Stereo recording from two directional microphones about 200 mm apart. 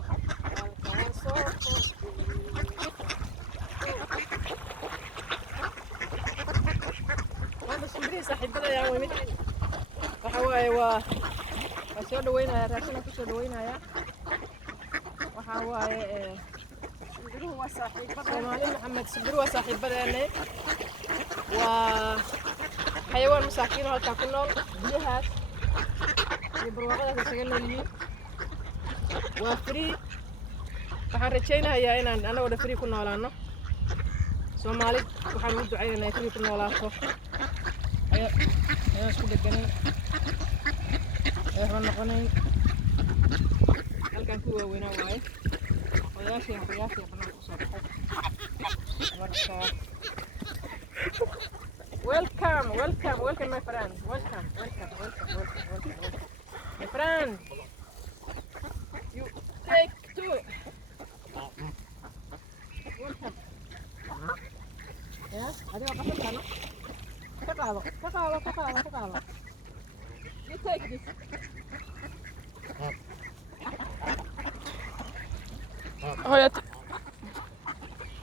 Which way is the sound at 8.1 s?
10° left (ahead or behind).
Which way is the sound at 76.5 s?
25° left (ahead or behind).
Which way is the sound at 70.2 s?
45° right (ahead or behind).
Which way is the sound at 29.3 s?
10° left (ahead or behind).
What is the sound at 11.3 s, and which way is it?
Duck, 35° right (ahead or behind).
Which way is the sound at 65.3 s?
20° right (ahead or behind).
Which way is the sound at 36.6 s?
25° right (ahead or behind).